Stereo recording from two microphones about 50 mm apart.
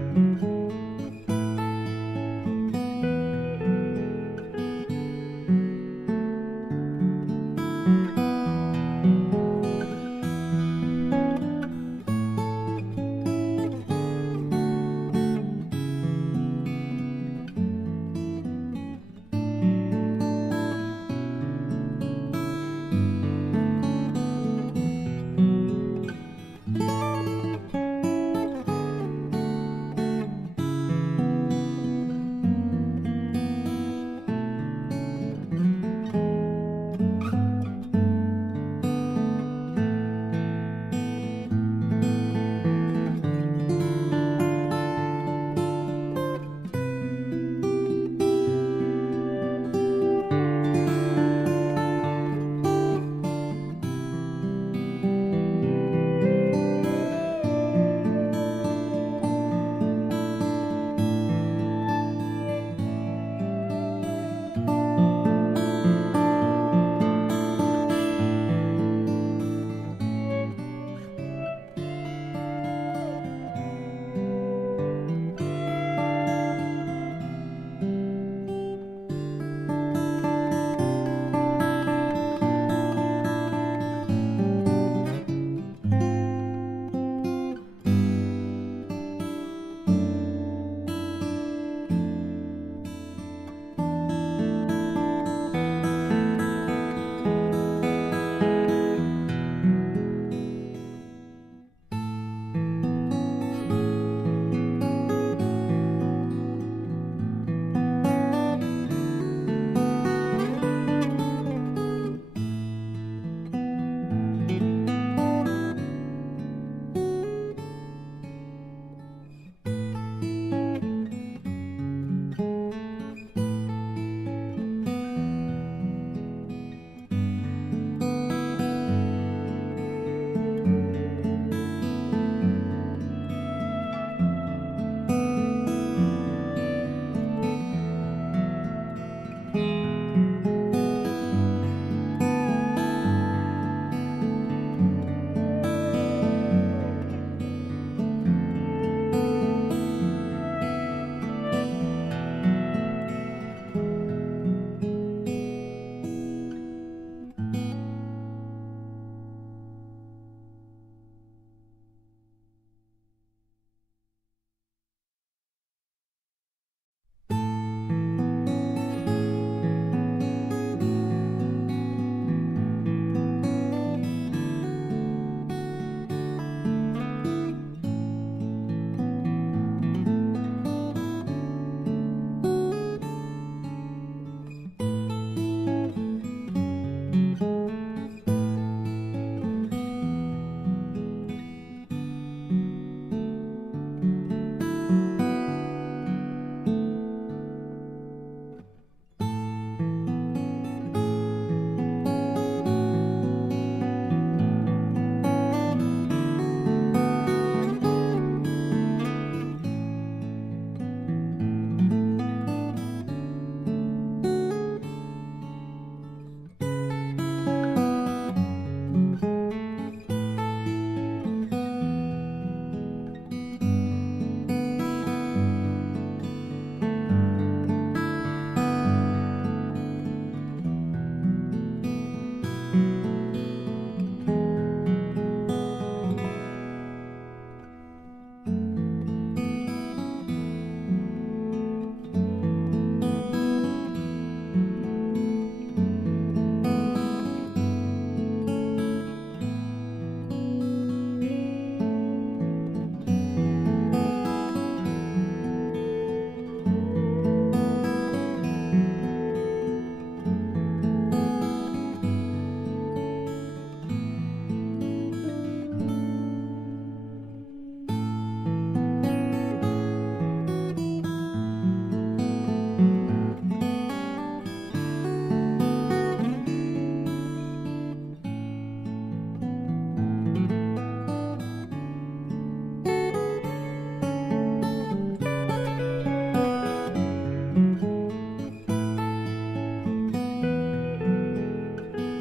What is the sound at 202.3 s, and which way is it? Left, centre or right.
Music, centre.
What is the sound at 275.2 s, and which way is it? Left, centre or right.
Music, centre.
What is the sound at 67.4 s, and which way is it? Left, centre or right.
Music, centre.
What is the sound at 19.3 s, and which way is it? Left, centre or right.
Music, centre.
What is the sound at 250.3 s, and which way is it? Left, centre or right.
Music, centre.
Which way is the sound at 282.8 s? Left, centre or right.
Centre.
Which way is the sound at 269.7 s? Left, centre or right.
Centre.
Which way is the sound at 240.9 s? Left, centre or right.
Centre.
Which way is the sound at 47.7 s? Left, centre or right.
Centre.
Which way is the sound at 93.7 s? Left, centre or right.
Centre.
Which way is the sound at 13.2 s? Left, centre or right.
Centre.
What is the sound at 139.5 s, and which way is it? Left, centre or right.
Music, centre.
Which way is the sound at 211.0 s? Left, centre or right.
Centre.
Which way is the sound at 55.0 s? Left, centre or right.
Centre.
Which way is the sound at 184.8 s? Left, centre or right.
Centre.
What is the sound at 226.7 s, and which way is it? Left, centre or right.
Music, centre.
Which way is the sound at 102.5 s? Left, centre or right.
Centre.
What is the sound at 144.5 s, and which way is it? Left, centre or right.
Music, centre.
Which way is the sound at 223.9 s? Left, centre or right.
Centre.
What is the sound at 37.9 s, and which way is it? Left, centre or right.
Music, centre.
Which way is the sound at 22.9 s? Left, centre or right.
Centre.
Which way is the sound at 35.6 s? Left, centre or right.
Centre.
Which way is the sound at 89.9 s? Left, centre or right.
Centre.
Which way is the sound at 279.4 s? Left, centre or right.
Centre.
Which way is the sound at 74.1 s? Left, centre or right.
Centre.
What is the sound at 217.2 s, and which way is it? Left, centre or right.
Music, centre.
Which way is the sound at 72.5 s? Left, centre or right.
Centre.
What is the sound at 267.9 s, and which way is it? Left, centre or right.
Music, centre.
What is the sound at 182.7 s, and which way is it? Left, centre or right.
Guitar, centre.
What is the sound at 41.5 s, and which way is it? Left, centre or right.
Music, centre.